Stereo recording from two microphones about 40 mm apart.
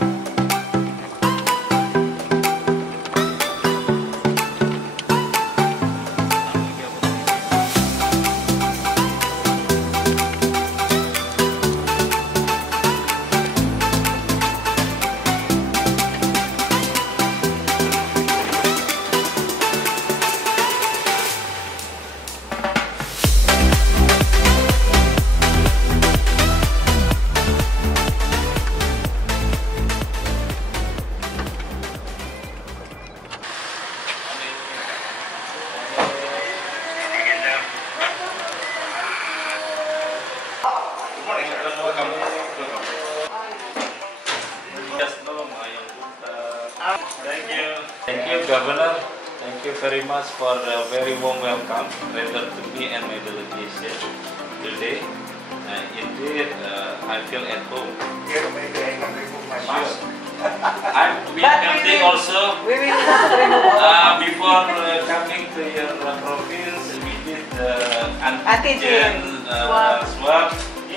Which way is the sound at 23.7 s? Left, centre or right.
Centre.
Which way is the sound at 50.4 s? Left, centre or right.
Centre.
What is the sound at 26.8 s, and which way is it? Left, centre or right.
Music, centre.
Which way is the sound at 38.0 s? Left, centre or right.
Left.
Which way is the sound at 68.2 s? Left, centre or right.
Centre.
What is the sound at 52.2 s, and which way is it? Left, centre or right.
Speech, centre.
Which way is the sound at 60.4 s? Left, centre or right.
Centre.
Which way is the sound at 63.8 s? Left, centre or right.
Centre.